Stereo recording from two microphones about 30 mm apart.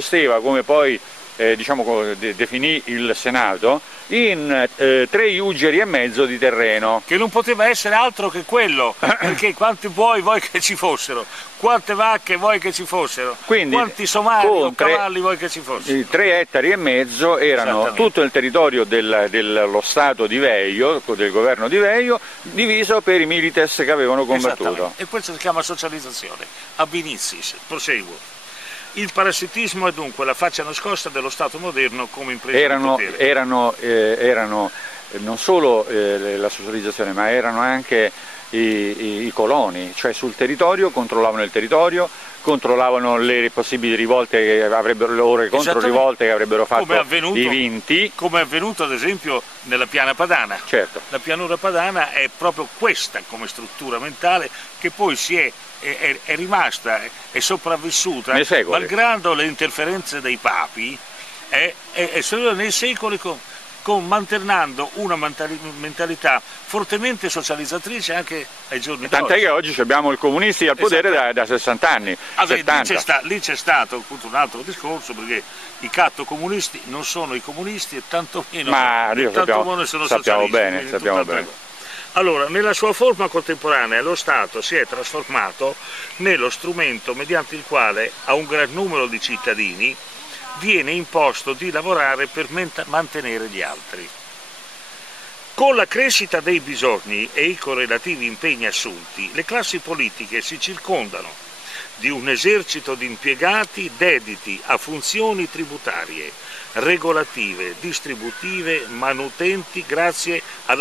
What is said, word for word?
come poi eh, diciamo, de definì il Senato, in eh, tre ugeri e mezzo di terreno. Che non poteva essere altro che quello, perché quanti buoi vuoi che ci fossero, quante vacche vuoi che ci fossero, quindi, quanti somari o cavalli vuoi che ci fossero. Tre ettari e mezzo erano tutto il territorio del, dello Stato di Veio, del governo di Veio, diviso per i milites che avevano combattuto. E questo si chiama socializzazione. Ab inizis, proseguo. Il parassitismo è dunque la faccia nascosta dello Stato moderno come impresa erano, di potere. Erano, eh, erano non solo eh, la socializzazione, ma erano anche i, i, i coloni, cioè sul territorio, controllavano il territorio, controllavano le possibili rivolte che avrebbero, le ore controrivolte che avrebbero fatto come avvenuto, i vinti. Come è avvenuto ad esempio nella piana padana. Certo. La pianura padana è proprio questa come struttura mentale che poi si è È, è rimasta, è sopravvissuta, malgrado le interferenze dei papi, è, è, è nei secoli con, con, mantenendo una mentalità fortemente socializzatrice anche ai giorni d'oggi. Tant'è che oggi abbiamo i comunisti al potere da, da sessanta anni. Allora, lì c'è stato appunto un altro discorso, perché i catto-comunisti non sono i comunisti e tantomeno tanto sappiamo, sono sappiamo bene, sappiamo bene. Allora, nella sua forma contemporanea lo Stato si è trasformato nello strumento mediante il quale a un gran numero di cittadini viene imposto di lavorare per mantenere gli altri. Con la crescita dei bisogni e i correlativi impegni assunti, le classi politiche si circondano di un esercito di impiegati dediti a funzioni tributarie, regolative, distributive, manutenti grazie ad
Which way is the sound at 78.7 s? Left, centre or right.
Right.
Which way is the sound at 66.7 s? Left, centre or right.
Centre.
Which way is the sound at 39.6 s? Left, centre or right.
Centre.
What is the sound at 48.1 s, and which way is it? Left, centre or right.
Speech, centre.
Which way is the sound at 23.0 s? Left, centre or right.
Right.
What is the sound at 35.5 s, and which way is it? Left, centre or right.
Speech, right.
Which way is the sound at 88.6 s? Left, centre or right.
Centre.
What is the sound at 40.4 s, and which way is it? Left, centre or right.
Speech, centre.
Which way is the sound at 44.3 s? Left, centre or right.
Centre.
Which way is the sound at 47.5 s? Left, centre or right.
Centre.